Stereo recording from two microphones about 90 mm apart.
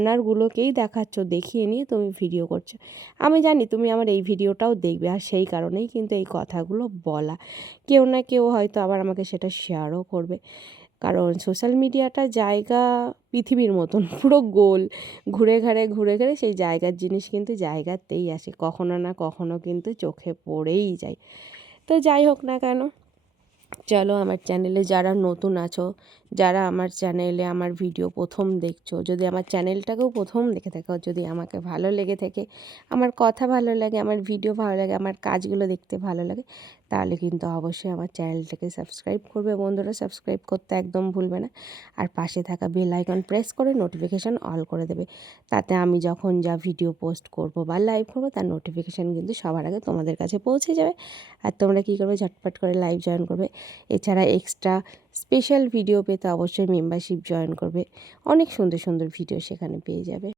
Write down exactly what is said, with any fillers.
রান্নারগুলোকেই দেখাচ্ছ, দেখিয়ে নিয়ে তুমি ভিডিও করছো। আমি জানি তুমি আমার এই ভিডিওটাও দেখবে, আর সেই কারণেই কিন্তু এই কথাগুলো বলা। কেউ না কেউ হয়তো আবার আমাকে সেটা শেয়ারও করবে, কারণ সোশ্যাল মিডিয়াটা জায়গা পৃথিবীর মতন, পুরো গোল, ঘুরে ঘাড়ে ঘুরে ঘাড়ে সেই জায়গার জিনিস কিন্তু জায়গাতেই আসে, কখনো না কখনো কিন্তু চোখে পড়েই যায়। তো যাই হোক না কেন, চলো আমার চ্যানেলে যারা নতুন আছো, যারা আমার চ্যানেলে আমার ভিডিও প্রথম দেখছো, যদি আমার চ্যানেলটাকেও প্রথম দেখে থাকো, যদি আমাকে ভালো লেগে থাকে, আমার কথা ভালো লাগে, আমার ভিডিও ভালো লাগে, আমার কাজগুলো দেখতে ভালো লাগে, তাহলে কিন্তু অবশ্যই আমার চ্যানেলটাকে সাবস্ক্রাইব করবে বন্ধুরা। সাবস্ক্রাইব করতে একদম ভুলবে না, আর পাশে থাকা বেল আইকন প্রেস করে নোটিফিকেশান অল করে দেবে। তাতে আমি যখন যা ভিডিও পোস্ট করব বা লাইভ করবো তার নোটিফিকেশান কিন্তু সবার আগে তোমাদের কাছে পৌঁছে যাবে, আর তোমরা কী করবে, ঝটপট করে লাইভ জয়েন করবে। এছাড়া এক্সট্রা স্পেশাল ভিডিও পেতে অবশ্যই মেম্বারশিপ জয়েন করবে, অনেক সুন্দর সুন্দর ভিডিও সেখানে পেয়ে যাবে।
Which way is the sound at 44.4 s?
40° right (ahead or behind).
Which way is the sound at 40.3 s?
45° right (ahead or behind).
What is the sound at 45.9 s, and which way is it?
Speech, 45° right (ahead or behind).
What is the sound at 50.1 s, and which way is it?
Speech, 85° right.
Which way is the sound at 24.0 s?
80° right.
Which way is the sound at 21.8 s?
90° right.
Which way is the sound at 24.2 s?
70° right (ahead or behind).